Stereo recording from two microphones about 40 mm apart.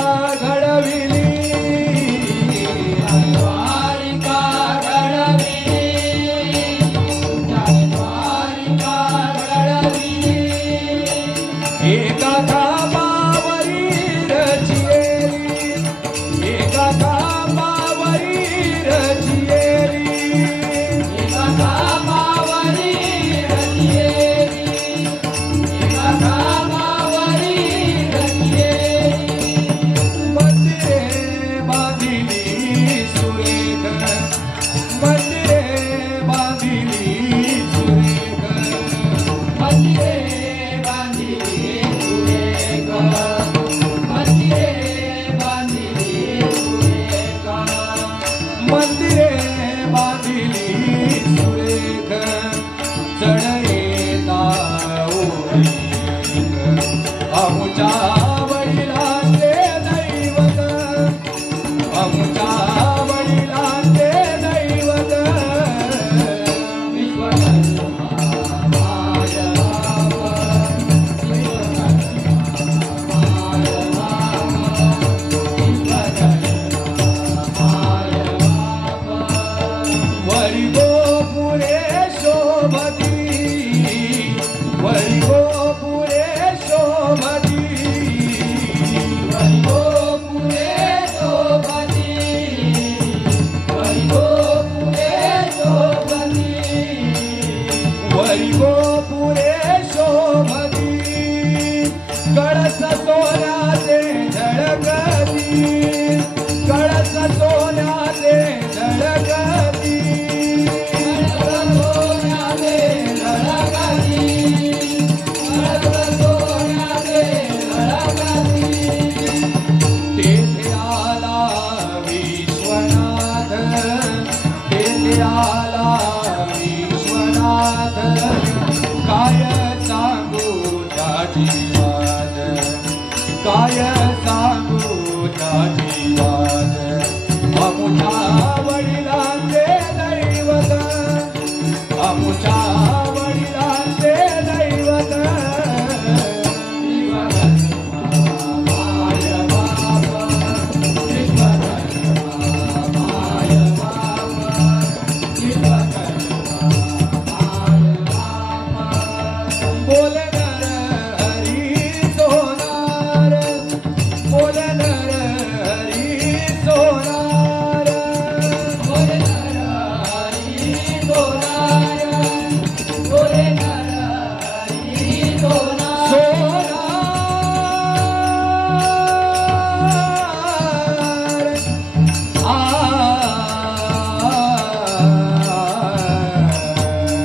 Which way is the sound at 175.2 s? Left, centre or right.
Centre.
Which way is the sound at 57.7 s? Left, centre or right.
Centre.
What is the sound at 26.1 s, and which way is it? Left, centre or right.
Mantra, centre.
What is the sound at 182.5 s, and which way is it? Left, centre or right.
Music, right.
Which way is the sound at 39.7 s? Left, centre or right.
Right.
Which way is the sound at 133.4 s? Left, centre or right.
Right.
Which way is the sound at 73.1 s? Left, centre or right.
Centre.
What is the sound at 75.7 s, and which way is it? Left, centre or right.
Music, centre.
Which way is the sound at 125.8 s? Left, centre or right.
Right.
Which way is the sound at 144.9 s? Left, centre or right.
Right.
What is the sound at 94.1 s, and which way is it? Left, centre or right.
Music, right.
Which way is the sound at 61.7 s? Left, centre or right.
Centre.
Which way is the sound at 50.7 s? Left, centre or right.
Right.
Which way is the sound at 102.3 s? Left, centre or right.
Right.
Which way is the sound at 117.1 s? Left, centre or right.
Centre.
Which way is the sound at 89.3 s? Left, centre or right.
Centre.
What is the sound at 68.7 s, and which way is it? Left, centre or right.
Music, centre.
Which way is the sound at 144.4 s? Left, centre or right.
Centre.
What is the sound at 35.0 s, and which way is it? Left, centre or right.
Music, centre.